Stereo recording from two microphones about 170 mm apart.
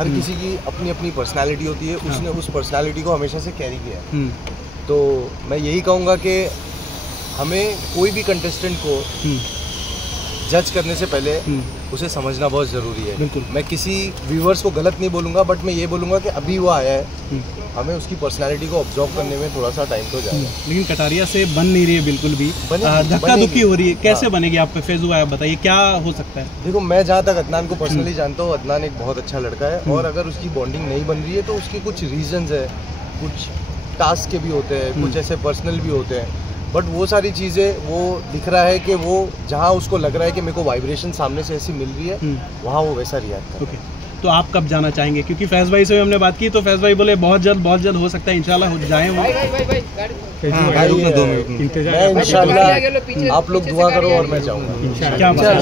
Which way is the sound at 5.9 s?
10° right (ahead or behind).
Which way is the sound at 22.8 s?
50° left (ahead or behind).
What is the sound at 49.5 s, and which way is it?
Speech, 80° right.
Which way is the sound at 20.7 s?
45° left (ahead or behind).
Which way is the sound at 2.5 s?
15° right (ahead or behind).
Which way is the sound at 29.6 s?
10° right (ahead or behind).